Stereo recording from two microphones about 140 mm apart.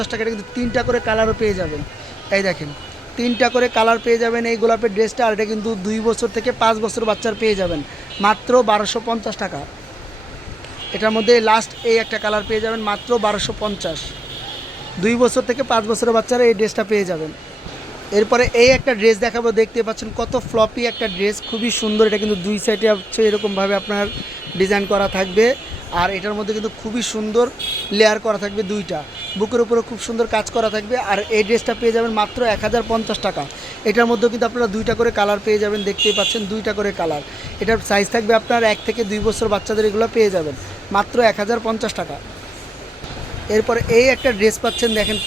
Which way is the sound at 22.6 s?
15° left (ahead or behind).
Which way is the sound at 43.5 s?
Centre (ahead or behind).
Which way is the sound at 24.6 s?
5° right (ahead or behind).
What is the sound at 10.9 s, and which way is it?
Speech, centre (ahead or behind).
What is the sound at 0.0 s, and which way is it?
Speech, centre (ahead or behind).